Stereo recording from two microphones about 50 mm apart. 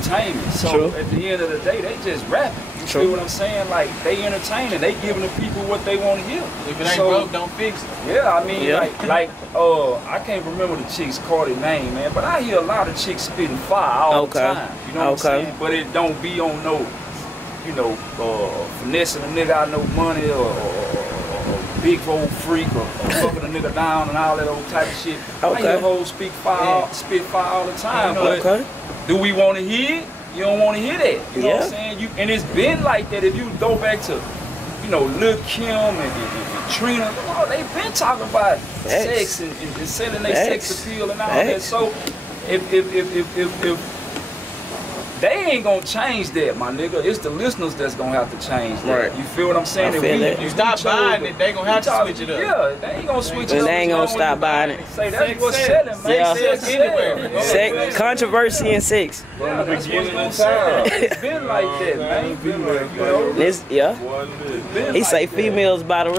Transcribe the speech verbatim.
entertainment. So True. At the end of the day, they just rapping. You True. See what I'm saying? Like, they entertaining. They giving the people what they want to hear. If it ain't so, broke, don't fix it. Yeah, I mean, yeah. like, like, uh, I can't remember the chick's Cardi name, man, but I hear a lot of chicks spitting fire all okay. the time. You know what okay. I'm saying? But it don't be on no, you know, uh, finessing a nigga out no money or, or, or a big old freak or, or fucking a nigga down and all that old type of shit. Okay. I hear hoes speak fire, yeah. spit fire all the time. But okay. do we want to hear it? You don't want to hear that. You know yeah. what I'm saying? You, and it's been like that. If you go back to, you know, Lil Kim and, and, and Trina, you know, they've been talking about Facts. sex and, and, and selling their sex appeal and all Facts. that. So if if, if, if, if, if they ain't gonna change that, my nigga, it's the listeners that's gonna have to change that. Right. You feel what I'm saying? I if feel we, that. You stop buying it, they gonna have to switch it up. Yeah, they ain't gonna switch it up. They ain't gonna stop buying it. Say that's what's selling, man. Yeah. Sex anywhere. Sex, controversy and sex. Yeah, that's what's gonna sell. It's been like that, man. You know. It's, yeah. He say females by the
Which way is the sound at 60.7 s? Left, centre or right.
Centre.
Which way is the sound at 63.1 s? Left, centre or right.
Centre.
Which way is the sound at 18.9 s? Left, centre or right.
Centre.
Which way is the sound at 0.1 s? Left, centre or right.
Centre.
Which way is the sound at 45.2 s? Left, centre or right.
Centre.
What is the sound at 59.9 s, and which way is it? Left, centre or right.
Speech, right.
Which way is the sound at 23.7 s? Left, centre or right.
Centre.